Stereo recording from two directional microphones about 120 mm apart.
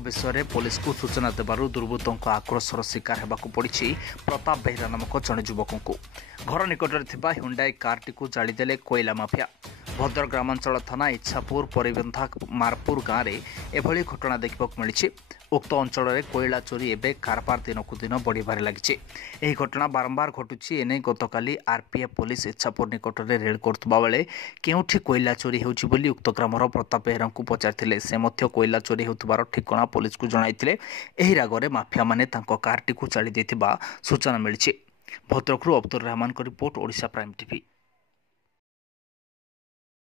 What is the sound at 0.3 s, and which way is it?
Speech, 35° left (ahead or behind).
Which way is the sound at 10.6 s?
40° left (ahead or behind).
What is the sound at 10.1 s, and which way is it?
Speech, 25° left (ahead or behind).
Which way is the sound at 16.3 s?
45° left (ahead or behind).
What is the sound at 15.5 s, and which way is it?
Speech, 25° left (ahead or behind).